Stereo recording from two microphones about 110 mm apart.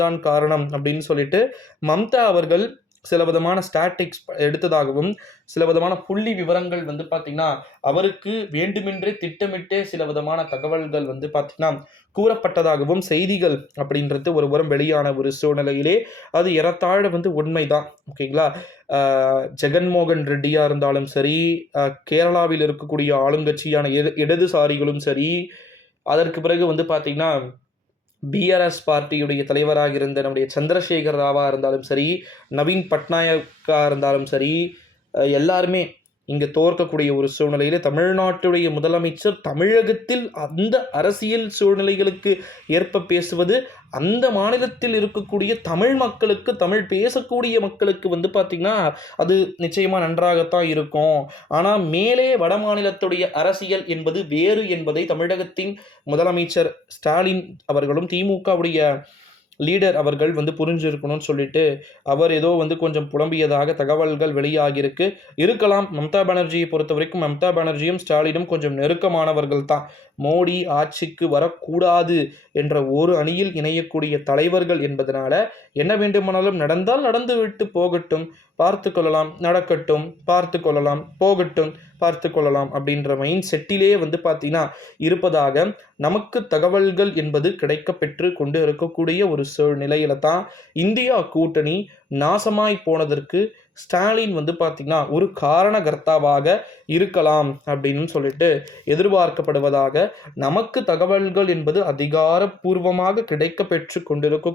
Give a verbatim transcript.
தான் காரணம் அப்படின்னு சொல்லிட்டு மம்தா அவர்கள் சில விதமான ஸ்டாட்டிக்ஸ் எடுத்ததாகவும் சில விதமான புள்ளி விவரங்கள் வந்து பார்த்திங்கன்னா அவருக்கு வேண்டுமென்றே திட்டமிட்டே சில விதமான தகவல்கள் வந்து பார்த்திங்கன்னா கூறப்பட்டதாகவும் செய்திகள் அப்படின்றது ஒரு புறம் வெளியான ஒரு சூழ்நிலையிலே அது ஏறத்தாழ வந்து உண்மைதான். ஓகேங்களா, ஜெகன்மோகன் ரெட்டியாக இருந்தாலும் சரி, கேரளாவில் இருக்கக்கூடிய ஆளுங்கட்சியான எது இடதுசாரிகளும் சரி, அதற்கு பிறகு வந்து பார்த்திங்கன்னா பிஆர்எஸ் பார்ட்டியுடைய தலைவராக இருந்த நம்முடைய சந்திரசேகர் ராவா இருந்தாலும் சரி, நவீன் பட்நாயக்கா இருந்தாலும் சரி, எல்லாருமே இங்கே தோற்கக்கூடிய ஒரு சூழ்நிலையில் தமிழ்நாட்டுடைய முதலமைச்சர் தமிழகத்தில் அந்த அரசியல் சூழ்நிலைகளுக்கு ஏற்ப பேசுவது அந்த மாநிலத்தில் இருக்கக்கூடிய தமிழ் மக்களுக்கு, தமிழ் பேசக்கூடிய மக்களுக்கு வந்து பார்த்திங்கன்னா அது நிச்சயமாக நன்றாகத்தான் இருக்கும். ஆனால் மேலே வட மாநிலத்துடைய அரசியல் என்பது வேறு என்பதை தமிழகத்தின் முதலமைச்சர் ஸ்டாலின் அவர்களும் திமுகவுடைய லீடர் அவர்கள் வந்து புரிஞ்சிருக்கணும்னு சொல்லிட்டு அவர் ஏதோ வந்து கொஞ்சம் புலம்பியதாக தகவல்கள் வெளியாகியிருக்கு. இருக்கலாம், மம்தா பானர்ஜியை பொறுத்த வரைக்கும் மம்தா பானர்ஜியும் ஸ்டாலினும் கொஞ்சம் நெருக்கமானவர்கள் தான். மோடி ஆட்சிக்கு வரக்கூடாது என்ற ஒரு அணியில் இணையக்கூடிய தலைவர்கள் என்பதனால என்ன வேண்டுமானாலும் நடந்தால் நடந்து விட்டு போகட்டும், பார்த்து கொள்ளலாம், நடக்கட்டும், பார்த்து கொள்ளலாம், போகட்டும், பார்த்து கொள்ளலாம் அப்படின்ற மைண்ட் செட்டிலே வந்து பார்த்தீங்கன்னா இருப்பதாக நமக்கு தகவல்கள் என்பது கிடைக்க பெற்று கொண்டு இருக்கக்கூடிய ஒரு சூழ்நிலையில தான் இந்தியா கூட்டணி நாசமாய் போனதற்கு ஸ்டாலின் வந்து பார்த்திங்கன்னா ஒரு காரணகர்த்தாவாக இருக்கலாம் அப்படின்னு சொல்லிட்டு எதிர்பார்க்கப்படுவதாக நமக்கு தகவல்கள் என்பது அதிகாரப்பூர்வமாக கிடைக்க பெற்று கொண்டிருக்கும்.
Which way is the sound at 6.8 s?
60° left (ahead or behind).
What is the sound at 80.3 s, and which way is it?
Speech, 30° left (ahead or behind).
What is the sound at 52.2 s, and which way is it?
Speech, 50° left (ahead or behind).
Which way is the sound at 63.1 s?
35° left (ahead or behind).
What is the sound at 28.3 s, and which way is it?
Speech, 20° right (ahead or behind).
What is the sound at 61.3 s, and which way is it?
Speech, 40° left (ahead or behind).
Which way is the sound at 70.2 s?
30° left (ahead or behind).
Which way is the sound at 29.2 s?
35° left (ahead or behind).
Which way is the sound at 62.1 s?
30° left (ahead or behind).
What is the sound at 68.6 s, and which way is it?
Speech, 60° left (ahead or behind).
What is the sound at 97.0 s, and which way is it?
Speech, 30° left (ahead or behind).